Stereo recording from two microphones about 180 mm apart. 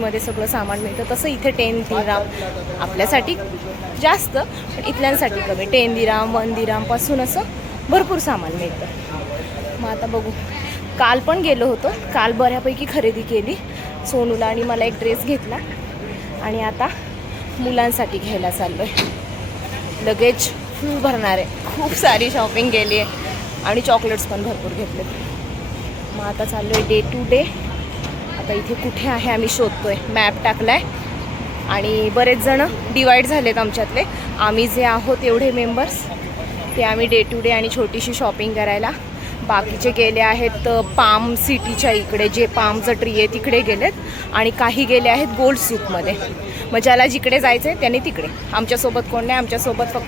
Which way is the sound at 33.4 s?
Centre (ahead or behind).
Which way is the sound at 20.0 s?
Centre (ahead or behind).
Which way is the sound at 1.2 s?
Centre (ahead or behind).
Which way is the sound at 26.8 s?
5° right (ahead or behind).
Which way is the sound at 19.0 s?
65° right (ahead or behind).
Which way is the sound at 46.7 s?
Centre (ahead or behind).